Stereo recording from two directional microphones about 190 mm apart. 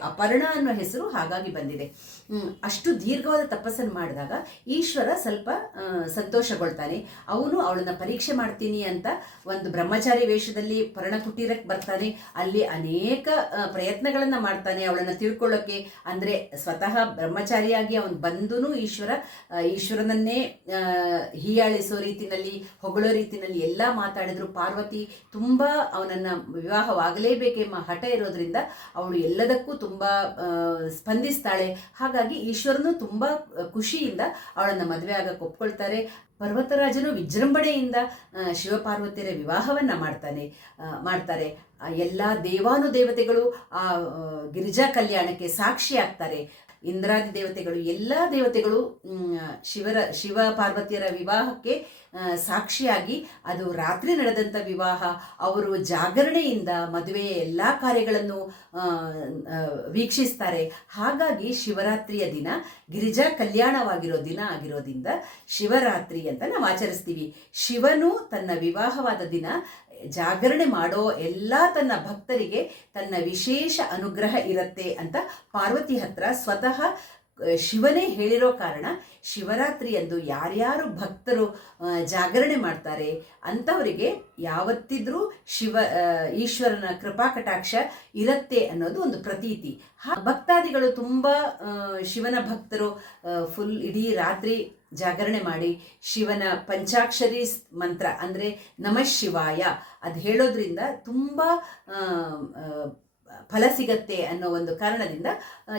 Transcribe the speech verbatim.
ಅಪರ್ಣ ಅನ್ನೋ ಹೆಸರು ಹಾಗಾಗಿ ಬಂದಿದೆ. ಅಷ್ಟು ದೀರ್ಘವಾದ ತಪಸ್ಸನ್ನು ಮಾಡಿದಾಗ ಈಶ್ವರ ಸ್ವಲ್ಪ ಸಂತೋಷಗೊಳ್ತಾನೆ. ಅವನು ಅವಳನ್ನ ಪರೀಕ್ಷೆ ಮಾಡ್ತೀನಿ ಅಂತ ಒಂದು ಬ್ರಹ್ಮಚಾರಿ ವೇಷದಲ್ಲಿ ಪರ್ಣಕುಟೀರಕ್ಕೆ ಬರ್ತಾನೆ. ಅಲ್ಲಿ ಅನೇಕ ಪ್ರಯತ್ನಗಳನ್ನ ಮಾಡ್ತಾನೆ ಅವಳನ್ನ ತಿಳ್ಕೊಳ್ಳೋಕೆ. ಅಂದ್ರೆ ಸ್ವತಃ ಬ್ರಹ್ಮಚಾರಿಯಾಗಿ ಅವನು ಬಂದೂ ಈಶ್ವರ ಈಶ್ವರನನ್ನೇ ಹೀಯಾಳಿಸೋ ರೀತಿನಲ್ಲಿ, ಹೊಗಳೋ ರೀತಿನಲ್ಲಿ ಎಲ್ಲ ಮಾತಾಡಿದ್ರು. ಪಾರ್ವತಿ ತುಂಬಾ ಅವನನ್ನ ವಿವಾಹವಾಗಲೇಬೇಕೆಂಬ ಹಠ ಇರೋದ್ರಿಂದ ಅವಳು ಎಲ್ಲದಕ್ಕೂ ತುಂಬಾ ಸ್ಪಂದಿಸ್ತಾಳೆ. ಹಾಗಾಗಿ ಈಶ್ವರನು ತುಂಬಾ ಖುಷಿಯಿಂದ ಅವಳನ್ನ ಮದುವೆ ಆಗಕ್ಕೆ ಒಪ್ಕೊಳ್ತಾರೆ. ಪರ್ವತರಾಜನು ವಿಜೃಂಭಣೆಯಿಂದ ಶಿವಪಾರ್ವತಿಯರ ವಿವಾಹವನ್ನ ಮಾಡ್ತಾನೆ ಮಾಡ್ತಾರೆ ಎಲ್ಲ ದೇವಾನುದೇವತೆಗಳು ಆ ಗಿರಿಜಾ ಕಲ್ಯಾಣಕ್ಕೆ ಸಾಕ್ಷಿ ಆಗ್ತಾರೆ. ಇಂದ್ರಾದಿ ದೇವತೆಗಳು, ಎಲ್ಲ ದೇವತೆಗಳು ಶಿವರ ಶಿವ ಪಾರ್ವತಿಯರ ವಿವಾಹಕ್ಕೆ ಸಾಕ್ಷಿಯಾಗಿ, ಅದು ರಾತ್ರಿ ನಡೆದಂಥ ವಿವಾಹ. ಅವರು ಜಾಗರಣೆಯಿಂದ ಮದುವೆಯ ಎಲ್ಲ ಕಾರ್ಯಗಳನ್ನು ವೀಕ್ಷಿಸ್ತಾರೆ. ಹಾಗಾಗಿ ಶಿವರಾತ್ರಿಯ ದಿನ ಗಿರಿಜಾ ಕಲ್ಯಾಣವಾಗಿರೋ ದಿನ ಆಗಿರೋದ್ರಿಂದ ಶಿವರಾತ್ರಿ ಅಂತ ನಾವು ಆಚರಿಸ್ತೀವಿ. ಶಿವನು ತನ್ನ ವಿವಾಹವಾದ ದಿನ ಜಾಗರಣೆ ಮಾಡೋ ಎಲ್ಲ ತನ್ನ ಭಕ್ತರಿಗೆ ತನ್ನ ವಿಶೇಷ ಅನುಗ್ರಹ ಇರುತ್ತೆ ಅಂತ ಪಾರ್ವತಿ ಹತ್ರ ಸ್ವತಃ ಶಿವನೇ ಹೇಳಿರೋ ಕಾರಣ ಶಿವರಾತ್ರಿಯಂದು ಯಾರ್ಯಾರು ಭಕ್ತರು ಜಾಗರಣೆ ಮಾಡ್ತಾರೆ ಅಂಥವರಿಗೆ ಯಾವತ್ತಿದ್ರೂ ಶಿವ ಈಶ್ವರನ ಕೃಪಾ ಕಟಾಕ್ಷ ಇರುತ್ತೆ ಅನ್ನೋದು ಒಂದು ಪ್ರತೀತಿ. ಭಕ್ತಾದಿಗಳು ತುಂಬ ಶಿವನ ಭಕ್ತರು ಫುಲ್ ಇಡೀ ರಾತ್ರಿ ಜಾಗರಣೆ ಮಾಡಿ ಶಿವನ ಪಂಚಾಕ್ಷರಿ ಮಂತ್ರ ಅಂದರೆ ನಮಃ ಶಿವಾಯ ಅದು ಹೇಳೋದ್ರಿಂದ ತುಂಬ ಫಲ ಸಿಗತ್ತೆ ಅನ್ನೋ ಒಂದು ಕಾರಣದಿಂದ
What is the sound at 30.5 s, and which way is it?
Speech, 15° left (ahead or behind).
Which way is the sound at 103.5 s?
15° left (ahead or behind).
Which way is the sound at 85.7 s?
15° left (ahead or behind).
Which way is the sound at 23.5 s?
15° left (ahead or behind).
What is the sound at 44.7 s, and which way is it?
Speech, 15° left (ahead or behind).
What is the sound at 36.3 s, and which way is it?
Speech, 15° left (ahead or behind).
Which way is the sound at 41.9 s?
15° left (ahead or behind).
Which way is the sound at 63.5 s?
15° left (ahead or behind).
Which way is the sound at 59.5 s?
15° left (ahead or behind).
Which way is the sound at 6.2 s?
15° left (ahead or behind).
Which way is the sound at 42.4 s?
15° left (ahead or behind).